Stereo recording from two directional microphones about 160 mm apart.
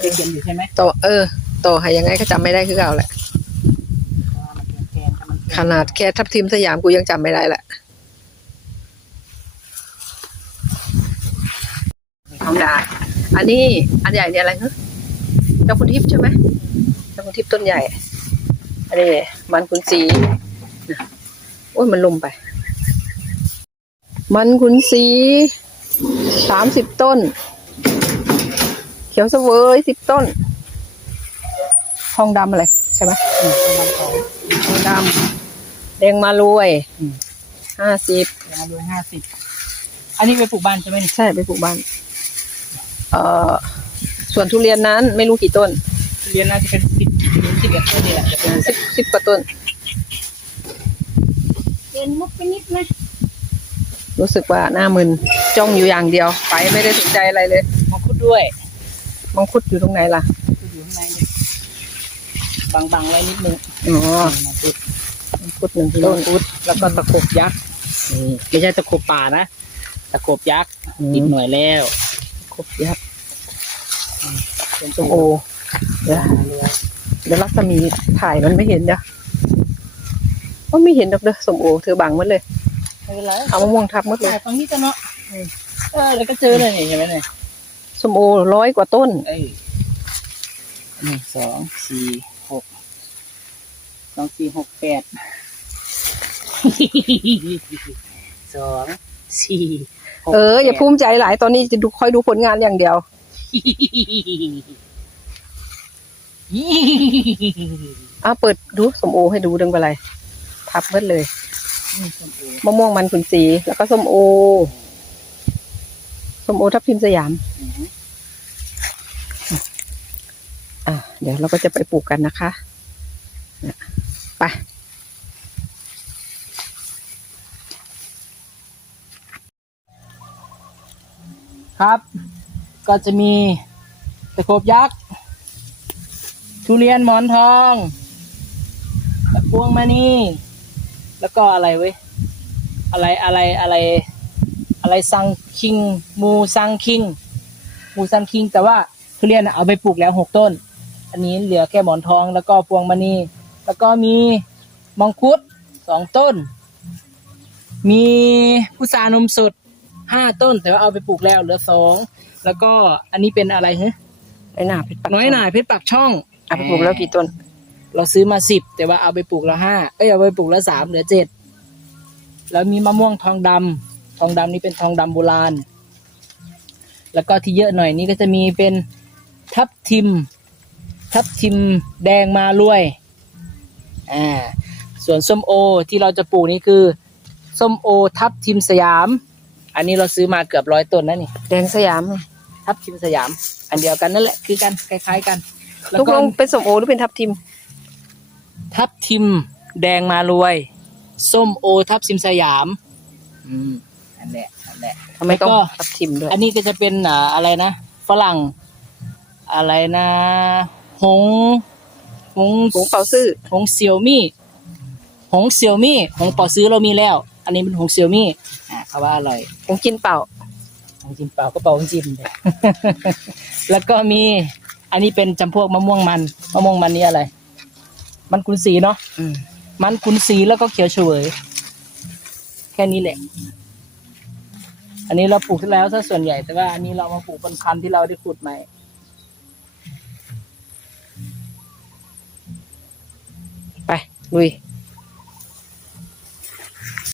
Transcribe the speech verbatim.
ยังเย็นอยู่ใช่ไหมต่อเออต่อให้ยังไงก็จำไม่ได้คือเก่าแหละขนาดแค่ทับทิมสยามกูยังจำไม่ได้แหละทองได้อันนี้อันใหญ่เนี่ยอะไรเนอะเจ้าคุณทิพย์ใช่ไหมเจ้าคุณทิพย์ต้นใหญ่อันนี้มันขุนศรีโอ้ยมันลมไปมันขุนศรีสามสิบต้นเขียวเสวยสิบต้นทองดำอะไรใช่ไหมทองดำแดงมารวยห้าสิบแดงมารวยห้าสิบอันนี้ไปปลูกบ้านใช่ไหมใช่ไปปลูกบ้านเอ่อส่วนทุเรียนนั้นไม่รู้กี่ต้นทุเรียนน่าจะเป็นสิบสิบเอ็ดต้นนี่แหละจะเป็นสิบสิบกว่าต้นเดินมุกไปนิดไหมรู้สึกว่าหน้ามึนจ้องอยู่อย่างเดียวไปไม่ได้สนใจอะไรเลยมังคุดด้วยมังคุดอยู่ตรงไหนล่ะอยู่ข้างในเนี่ยบางๆไว้นิดนึงอ๋อมังคุดหนึ่งต้นคุดแล้วก็ตะขบยักษ์นี่ไม่ใช่ตะขบป่านะตะขบยักษ์ติดหน่วยแล้วตะขบยักษ์เป็นตัวโอเดี๋ยวเดี๋ยวรัศมีถ่ายมันไม่เห็นเด้อก็ไม่เห็นดอกเด้อสมโอเธอบังมันเลยเอามะม่วงทับมัดเลยตรงนี้จะเนาะเออแล้วก็เจอเลยเห็นไหมเนี่ยส้มโอร้อยกว่าต้นเอ้ยหนึ่งสองสี่หกสองสี่หกแปดสองสี่เอออย่าภูมิใจหลายตอนนี้จะดูคอยดูผลงานอย่างเดียวอ้าเปิดดูส้มโอให้ดูดึงไปเลยทับมัดเลยมะม่วงมันขุนศรีแล้วก็ส้มโอส้มโอทับทิมสยามอ่ะเดี๋ยวเราก็จะไปปลูกกันนะคะไปครับก็จะมีตะขบยักษ์ทุเรียนหมอนทองตะพวงมณีแล้วก็อะไรเว้ยอะไรอะไรอะไรอะไรซังคิงมูซังคิงมูซังคิงแต่ว่าทุเรียนเอาไปปลูกแล้วหกต้นอันนี้เหลือแค่หมอนทองแล้วก็พวงมณีแล้วก็มีมังคุดสองต้นมีพุทรานมสดห้าต้นแต่ว่าเอาไปปลูกแล้วเหลือสองแล้วก็อันนี้เป็นอะไรฮะน้อยหน่าเพชรน้อยหน่าเพชรปากช่องเอาไปปลูกแล้วกี่ต้นเราซื้อมาสิบแต่ว่าเอาไปปลูกแล้วห้าเอ้ยเอาไปปลูกแล้วสามเหลือเจ็ดแล้วมีมะม่วงทองดำทองดำนี่เป็นทองดำโบราณแล้วก็ที่เยอะหน่อยนี้ก็จะมีเป็นทับทิมทับทิมแดงมารวยอ่าส่วนส้มโอที่เราจะปลูกนี่คือส้มโอทับทิมสยามอันนี้เราซื้อมาเกือบร้อยต้นนะนี่แดงสยามทับทิมสยามอันเดียวกันนั่นแหละคือกันคล้ายๆกันทุกลงเป็นส้มโอหรือเป็นทับทิมทับทิมแดงมารวยส้มโอทับทิมสยามอืมอันแหละอันแหละทำไมต้องทับทิมด้วยอันนี้ก็จะเป็นอ่าอะไรนะฝรั่งอะไรนะหงหงหงเป่าซื้อหงเสี่ยวมี่หงเสี่ยวมี่หงเป่าซื้อเรามีแล้วอันนี้เป็นหงเสี่ยวมี่อ่าเขาว่าอร่อยหงจินเป่าหงจินเป่าก็เป่าหงจินเลย แล้วก็มีอันนี้เป็นจำพวกมะม่วงมันมะม่วงมันนี่อะไรมันขุนศรีเนาะมันขุนศรีแล้วก็เขียวเฉวยแค่นี้แหละอันนี้เราปลูกแล้วซะส่วนใหญ่แต่ว่าอันนี้เรามาปลูกเป็นพันธุ์ที่เราได้ขุดใหม่ไปลุย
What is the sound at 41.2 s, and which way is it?
Speech, 5° right (ahead or behind).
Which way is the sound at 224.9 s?
45° right (ahead or behind).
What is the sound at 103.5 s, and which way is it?
Frog, 20° right (ahead or behind).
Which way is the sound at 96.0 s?
45° left (ahead or behind).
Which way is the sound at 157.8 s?
65° right (ahead or behind).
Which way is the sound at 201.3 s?
55° right (ahead or behind).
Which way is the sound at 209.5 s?
50° right (ahead or behind).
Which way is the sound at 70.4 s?
45° right (ahead or behind).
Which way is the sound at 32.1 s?
20° right (ahead or behind).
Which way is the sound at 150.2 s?
45° right (ahead or behind).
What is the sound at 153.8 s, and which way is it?
Speech, 55° right (ahead or behind).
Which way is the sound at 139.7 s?
55° right (ahead or behind).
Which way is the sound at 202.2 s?
50° right (ahead or behind).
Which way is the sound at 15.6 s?
Centre (ahead or behind).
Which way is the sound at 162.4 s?
65° right (ahead or behind).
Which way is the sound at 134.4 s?
45° right (ahead or behind).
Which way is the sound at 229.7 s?
50° right (ahead or behind).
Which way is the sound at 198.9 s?
35° right (ahead or behind).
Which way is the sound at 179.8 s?
50° right (ahead or behind).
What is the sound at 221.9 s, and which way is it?
Speech, 35° right (ahead or behind).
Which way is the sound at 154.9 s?
25° right (ahead or behind).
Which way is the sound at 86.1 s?
55° right (ahead or behind).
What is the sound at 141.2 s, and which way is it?
Speech, 50° right (ahead or behind).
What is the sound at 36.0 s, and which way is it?
Speech, 10° right (ahead or behind).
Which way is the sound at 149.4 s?
70° right (ahead or behind).